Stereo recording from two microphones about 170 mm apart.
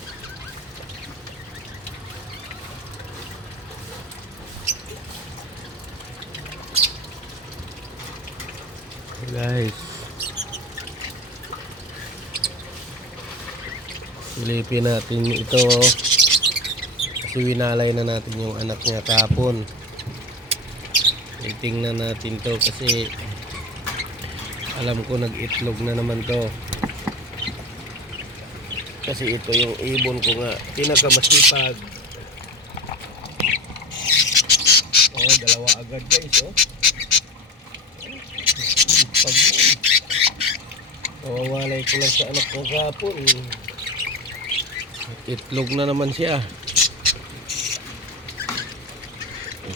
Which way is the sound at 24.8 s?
30° right (ahead or behind).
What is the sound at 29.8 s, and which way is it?
Speech, centre (ahead or behind).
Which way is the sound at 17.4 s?
20° right (ahead or behind).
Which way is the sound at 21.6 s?
25° right (ahead or behind).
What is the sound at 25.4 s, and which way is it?
Speech, 15° right (ahead or behind).